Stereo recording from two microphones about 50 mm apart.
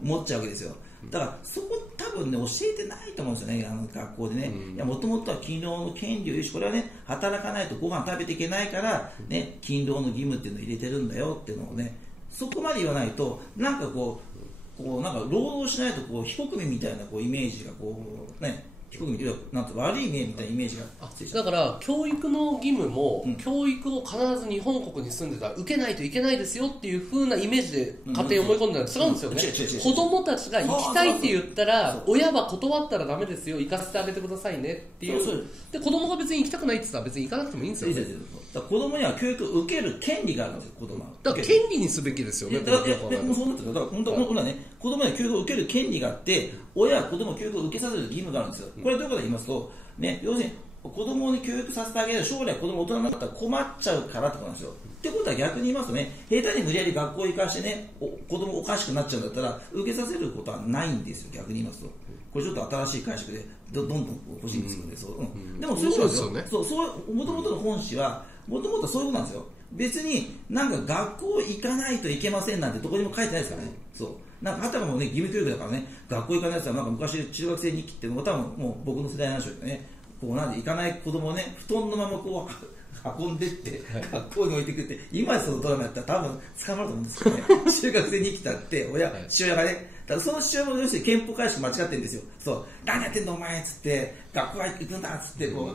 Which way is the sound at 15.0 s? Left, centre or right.
Left.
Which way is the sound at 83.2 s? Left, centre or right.
Left.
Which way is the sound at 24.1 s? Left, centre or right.
Centre.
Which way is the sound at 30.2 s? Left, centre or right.
Centre.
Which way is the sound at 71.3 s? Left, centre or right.
Left.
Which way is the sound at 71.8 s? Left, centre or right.
Left.